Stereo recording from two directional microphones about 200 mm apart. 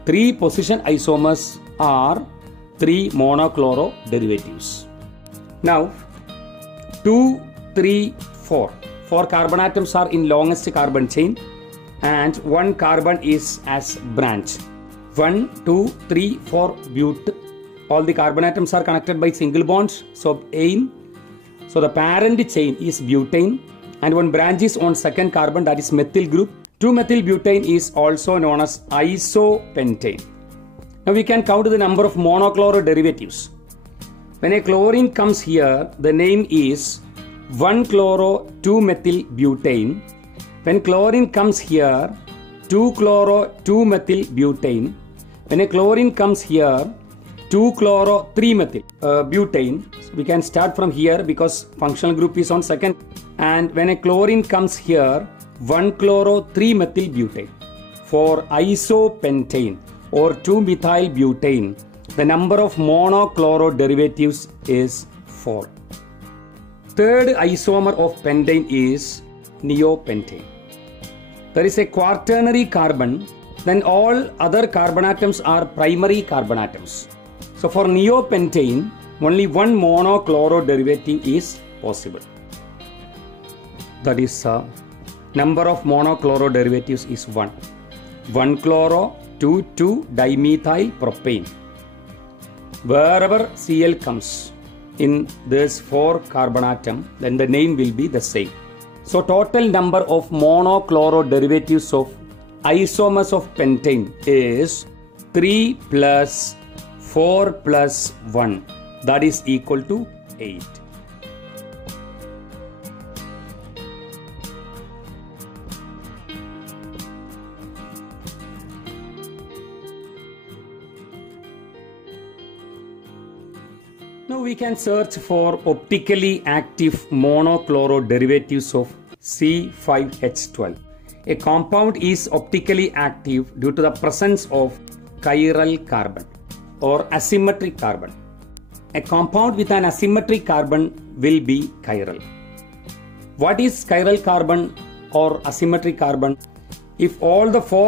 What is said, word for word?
three position isomers are three monochloro derivatives. Now, two, three, four. Four carbon atoms are in longest carbon chain and one carbon is as branch. one, two, three, four but. All the carbon atoms are connected by single bonds, so ane. So the parent chain is butane and one branch is on second carbon, that is methyl group. two methyl butane is also known as isopentane. Now we can count the number of monochloro derivatives. When a chlorine comes here, the name is one chloro two methyl butane. When chlorine comes here, two chloro two methyl butane. When a chlorine comes here, two chloro three methyl uh, butane. So we can start from here because functional group is on second. And when a chlorine comes here, one chloro three methyl butane. For isopentane or two methyl butane, the number of monochloro derivatives is four. Third isomer of pentane is neopentane. There is a quaternary carbon, then all other carbon atoms are primary carbon atoms. So for neopentane, only one monochloro derivative is possible. That is uh, number of monochloro derivatives is one. one chloro two two dimethyl propane. Wherever Cl comes in this four carbon atom, then the name will be the same. So total number of monochloro derivatives of isomers of pentane is three plus four plus one, that is equal to eight. Now we can search for optically active monochloro derivatives of C five H twelve. A compound is optically active due to the presence of chiral carbon or asymmetric carbon. A compound with an asymmetric carbon will be chiral. What is chiral carbon or asymmetric carbon? If all the four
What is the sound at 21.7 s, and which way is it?
Speech, 35° left (ahead or behind).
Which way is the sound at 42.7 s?
40° left (ahead or behind).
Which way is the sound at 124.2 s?
40° left (ahead or behind).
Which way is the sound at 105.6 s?
40° left (ahead or behind).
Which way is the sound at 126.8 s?
40° left (ahead or behind).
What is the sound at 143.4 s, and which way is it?
Speech, 40° left (ahead or behind).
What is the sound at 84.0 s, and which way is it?
Speech, 50° left (ahead or behind).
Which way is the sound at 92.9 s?
35° left (ahead or behind).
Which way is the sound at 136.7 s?
40° left (ahead or behind).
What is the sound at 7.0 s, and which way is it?
Speech, 45° left (ahead or behind).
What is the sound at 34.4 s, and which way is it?
Speech, 50° left (ahead or behind).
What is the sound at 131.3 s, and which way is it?
Speech, 55° left (ahead or behind).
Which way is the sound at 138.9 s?
40° left (ahead or behind).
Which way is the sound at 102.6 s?
30° left (ahead or behind).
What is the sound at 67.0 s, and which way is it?
Speech, 55° left (ahead or behind).